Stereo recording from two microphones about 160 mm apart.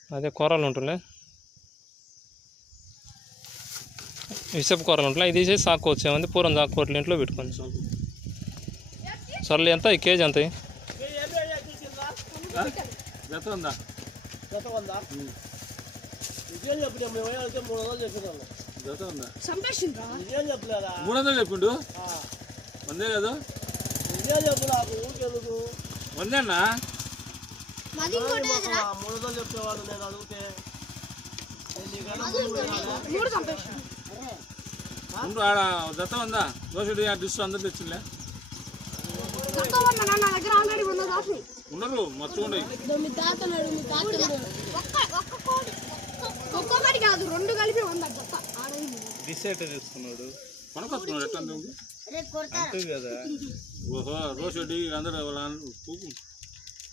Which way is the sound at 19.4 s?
55° left (ahead or behind).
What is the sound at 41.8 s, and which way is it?
Speech, 5° left (ahead or behind).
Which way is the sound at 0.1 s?
Centre (ahead or behind).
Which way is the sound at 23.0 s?
Centre (ahead or behind).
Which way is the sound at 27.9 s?
5° left (ahead or behind).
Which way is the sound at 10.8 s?
65° left (ahead or behind).